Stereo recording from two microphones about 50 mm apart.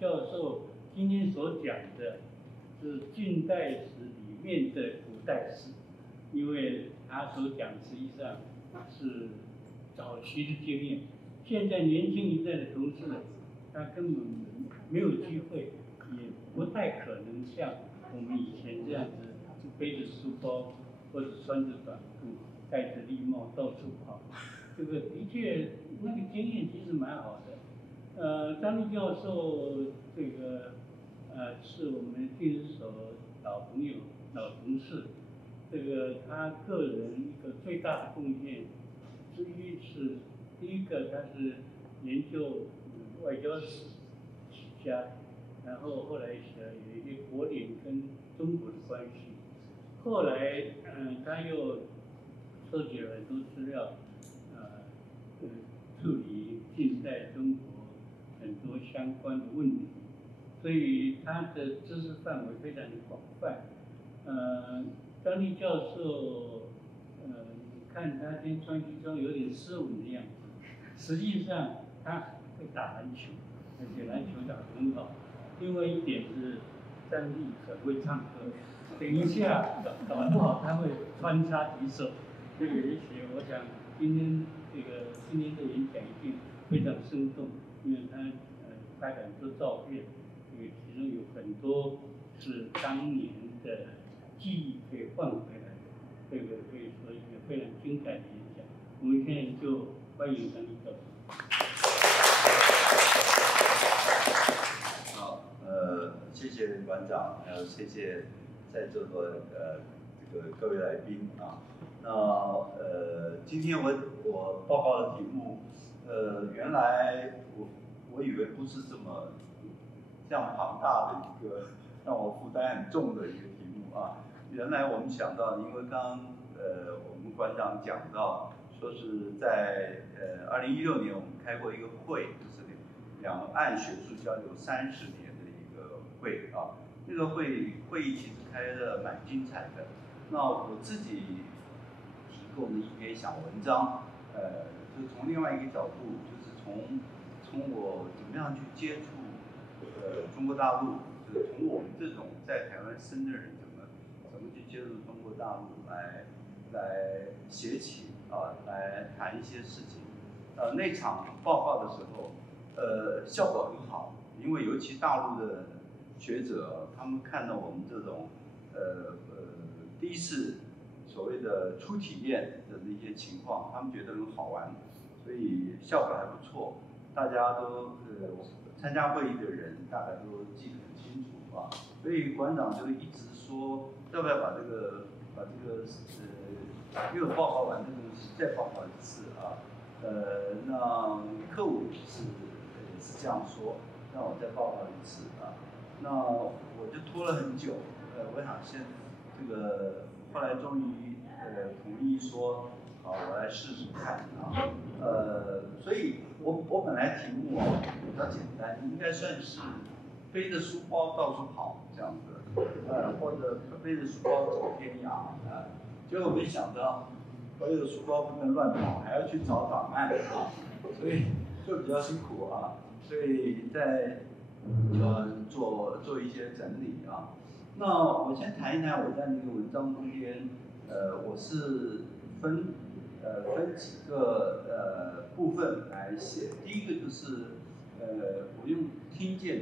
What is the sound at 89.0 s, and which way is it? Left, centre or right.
A man's voice, centre.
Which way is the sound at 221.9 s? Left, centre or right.
Centre.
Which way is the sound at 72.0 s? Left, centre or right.
Centre.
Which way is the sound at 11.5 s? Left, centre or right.
Centre.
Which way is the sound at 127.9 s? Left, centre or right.
Centre.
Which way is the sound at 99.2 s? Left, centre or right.
Centre.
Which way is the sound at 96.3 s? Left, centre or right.
Centre.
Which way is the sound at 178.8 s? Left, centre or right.
Right.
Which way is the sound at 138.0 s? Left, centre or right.
Centre.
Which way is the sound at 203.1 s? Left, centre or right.
Centre.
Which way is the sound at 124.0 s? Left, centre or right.
Centre.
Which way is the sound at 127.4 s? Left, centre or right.
Right.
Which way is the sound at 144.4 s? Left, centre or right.
Centre.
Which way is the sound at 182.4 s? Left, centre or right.
Centre.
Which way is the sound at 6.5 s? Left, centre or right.
Centre.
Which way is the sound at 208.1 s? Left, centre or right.
Right.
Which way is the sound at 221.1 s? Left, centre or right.
Centre.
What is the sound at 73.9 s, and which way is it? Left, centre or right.
A man's voice, centre.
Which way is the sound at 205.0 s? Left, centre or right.
Right.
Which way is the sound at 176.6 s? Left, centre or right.
Centre.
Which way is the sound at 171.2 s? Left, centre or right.
Centre.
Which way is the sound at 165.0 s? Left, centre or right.
Centre.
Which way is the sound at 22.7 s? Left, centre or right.
Centre.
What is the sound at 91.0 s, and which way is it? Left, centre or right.
A man's voice, centre.